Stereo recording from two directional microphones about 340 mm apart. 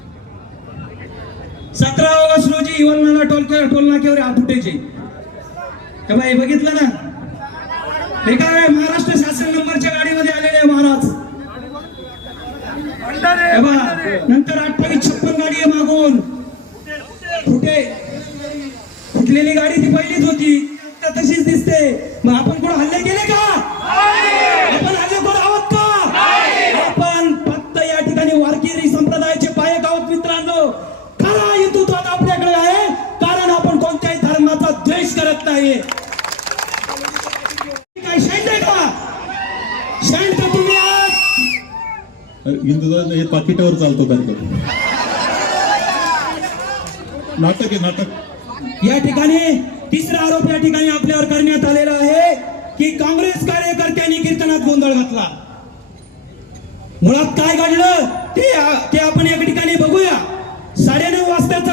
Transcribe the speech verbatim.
सतरा ऑगस्ट रोजी Yavatmal toll toll नाक्यावर हा फुटेज तेव्हा हे बघितलं ना, हे काय महाराष्ट्र शासन नंबरच्या गाडीमध्ये आलेले आहे महाराज. नंतर अठ्ठावीस छप्पन गाडी आहे मागून, फुटे फुटलेली गाडी ती पहिलीच होती, तशीच दिसते. मग आपण कोण हल्ले केले का? आपण हल्ले कोण आहोत का? आपण फक्त या ठिकाणी वारकरी संप्रदायाचे पायक आहोत मित्रांनो. खरा हिंदुत्व आपल्याकडे आहे, कारण आपण कोणत्याही धर्माचा द्वेष करत नाही. काय शेंड आहे का? शेंड तर तुम्ही आहात. हिंदुत्व हे पाकिटावर चालतो कार्यक्रम, नाटक आहे नाटक. या ठिकाणी तिसरा आरोप या ठिकाणी आपल्यावर करण्यात आलेला आहे की काँग्रेस कार्यकर्त्यांनी कीर्तनात गोंधळ घातला. मुळात काय घडलं ते ते आपण या ठिकाणी बघूया. साडेनऊ वाजताचा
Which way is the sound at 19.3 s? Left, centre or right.
Left.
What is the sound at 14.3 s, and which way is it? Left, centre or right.
A man's voice, left.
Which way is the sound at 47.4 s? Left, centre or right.
Left.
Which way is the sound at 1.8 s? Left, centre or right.
Left.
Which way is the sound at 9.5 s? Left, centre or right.
Left.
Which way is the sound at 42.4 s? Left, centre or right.
Left.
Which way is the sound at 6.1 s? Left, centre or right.
Left.